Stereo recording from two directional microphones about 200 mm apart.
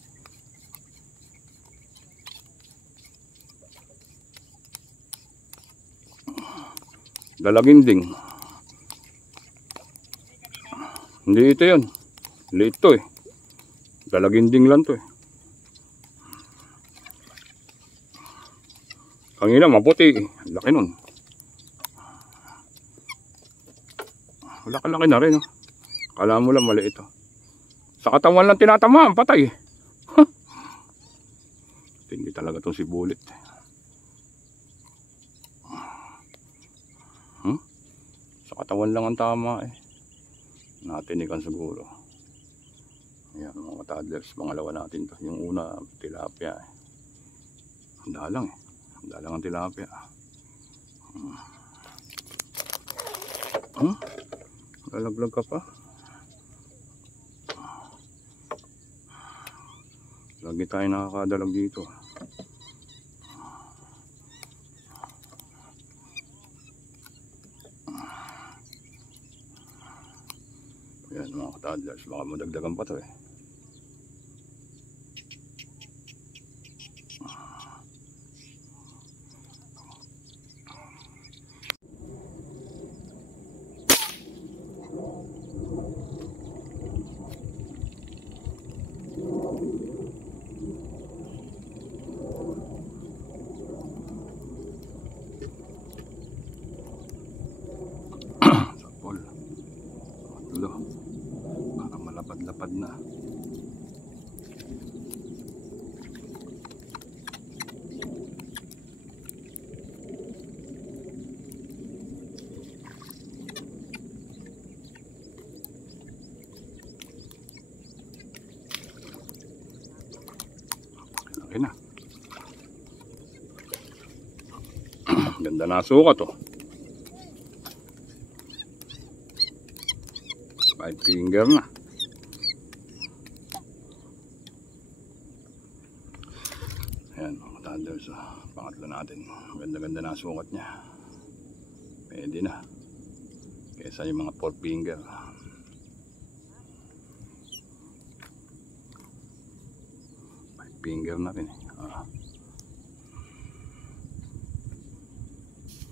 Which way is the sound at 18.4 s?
Centre (ahead or behind).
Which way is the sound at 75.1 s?
25° right (ahead or behind).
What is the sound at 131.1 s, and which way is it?
Speech, centre (ahead or behind).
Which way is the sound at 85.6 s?
35° left (ahead or behind).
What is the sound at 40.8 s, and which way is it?
Speech, 5° left (ahead or behind).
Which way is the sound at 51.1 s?
5° left (ahead or behind).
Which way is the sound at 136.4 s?
15° right (ahead or behind).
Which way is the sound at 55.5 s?
10° left (ahead or behind).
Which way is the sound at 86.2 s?
30° left (ahead or behind).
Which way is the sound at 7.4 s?
5° left (ahead or behind).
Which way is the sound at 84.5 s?
35° left (ahead or behind).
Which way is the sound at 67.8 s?
5° left (ahead or behind).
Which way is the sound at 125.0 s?
Centre (ahead or behind).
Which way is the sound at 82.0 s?
40° left (ahead or behind).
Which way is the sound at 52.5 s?
20° left (ahead or behind).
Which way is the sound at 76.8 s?
45° left (ahead or behind).